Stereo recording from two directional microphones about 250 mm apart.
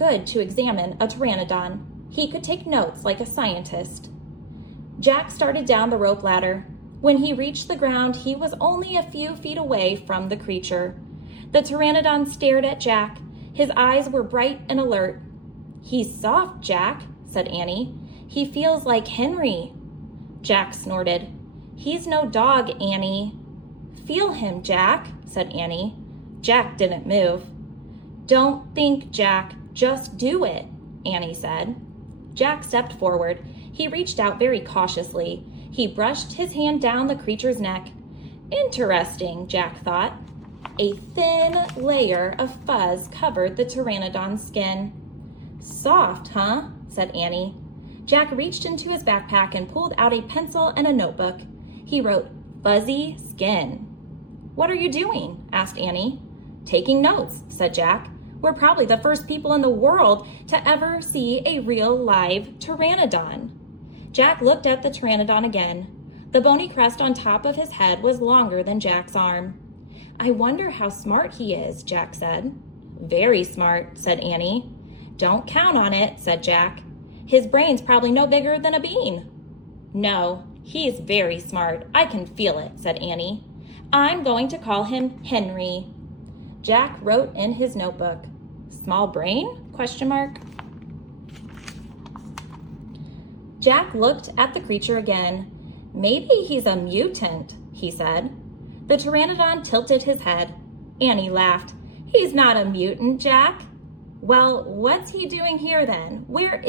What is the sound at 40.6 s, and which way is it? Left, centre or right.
Child singing, centre.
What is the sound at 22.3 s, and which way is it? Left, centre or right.
A woman's voice, right.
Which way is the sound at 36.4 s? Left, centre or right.
Right.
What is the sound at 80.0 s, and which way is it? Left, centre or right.
A woman's voice, left.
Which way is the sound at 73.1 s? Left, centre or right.
Left.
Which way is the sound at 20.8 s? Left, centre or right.
Right.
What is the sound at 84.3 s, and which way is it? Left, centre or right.
A woman's voice, centre.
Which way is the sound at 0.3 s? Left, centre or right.
Centre.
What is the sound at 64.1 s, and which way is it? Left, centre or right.
A woman's voice, left.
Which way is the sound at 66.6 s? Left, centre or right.
Left.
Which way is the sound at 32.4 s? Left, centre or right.
Right.